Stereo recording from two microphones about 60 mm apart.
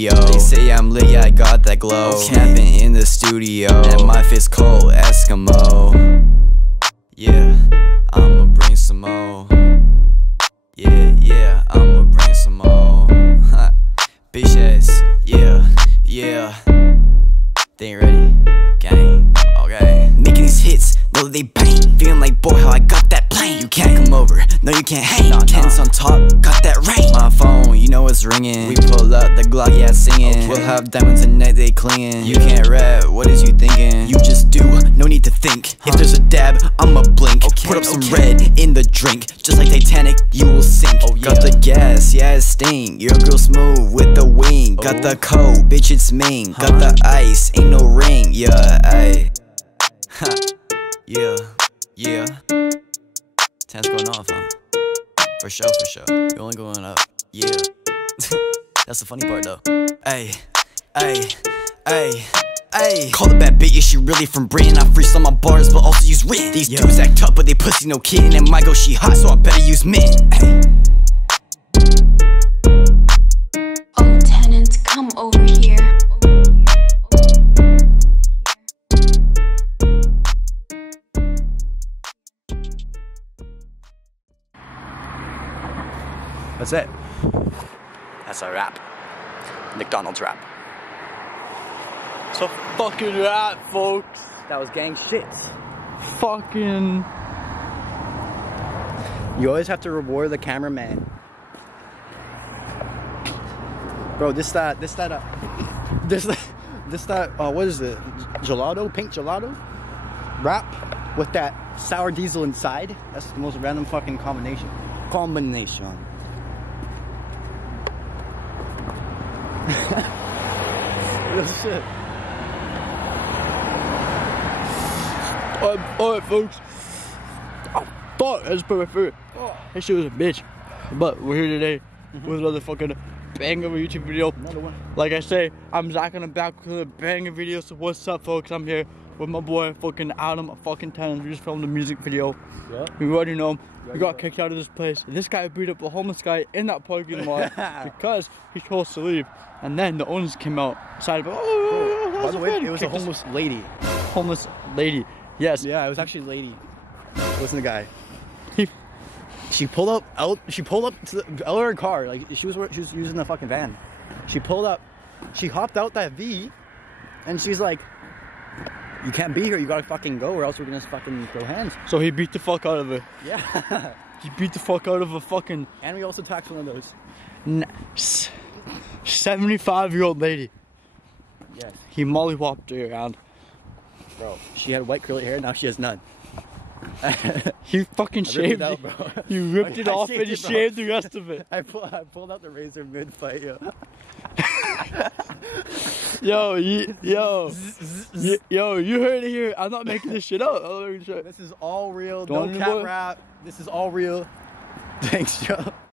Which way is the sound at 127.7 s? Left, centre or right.
Right.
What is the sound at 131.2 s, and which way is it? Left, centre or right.
Speech, left.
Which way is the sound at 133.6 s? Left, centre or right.
Right.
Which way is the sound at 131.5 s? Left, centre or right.
Centre.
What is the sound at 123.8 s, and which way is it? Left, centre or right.
Vehicle, left.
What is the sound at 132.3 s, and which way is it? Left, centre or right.
Speech, centre.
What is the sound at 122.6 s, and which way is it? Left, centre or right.
Vehicle, right.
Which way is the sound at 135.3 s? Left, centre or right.
Right.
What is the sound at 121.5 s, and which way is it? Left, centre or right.
Speech, right.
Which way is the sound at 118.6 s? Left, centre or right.
Left.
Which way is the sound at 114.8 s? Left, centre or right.
Left.